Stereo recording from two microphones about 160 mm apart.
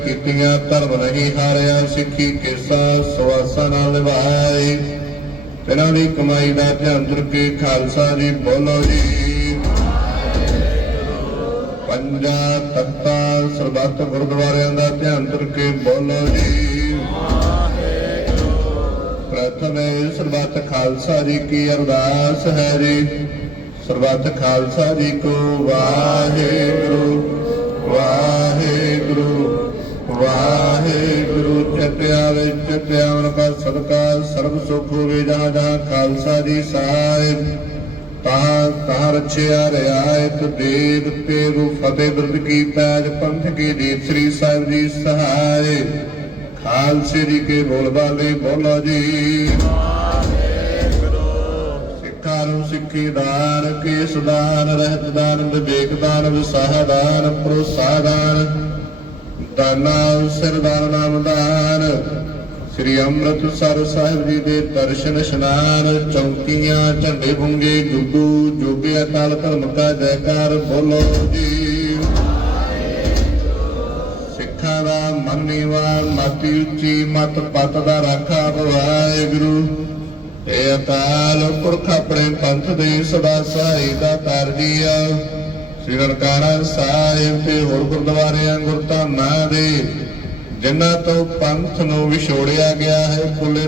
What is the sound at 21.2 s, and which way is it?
Mantra, 60° right (ahead or behind).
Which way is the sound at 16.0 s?
60° right (ahead or behind).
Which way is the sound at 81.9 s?
65° right (ahead or behind).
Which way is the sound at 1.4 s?
60° right (ahead or behind).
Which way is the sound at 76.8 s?
65° right (ahead or behind).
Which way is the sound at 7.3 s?
70° right (ahead or behind).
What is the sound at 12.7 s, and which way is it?
Music, 60° right (ahead or behind).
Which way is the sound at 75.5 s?
75° right (ahead or behind).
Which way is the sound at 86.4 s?
55° right (ahead or behind).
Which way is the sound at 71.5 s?
60° right (ahead or behind).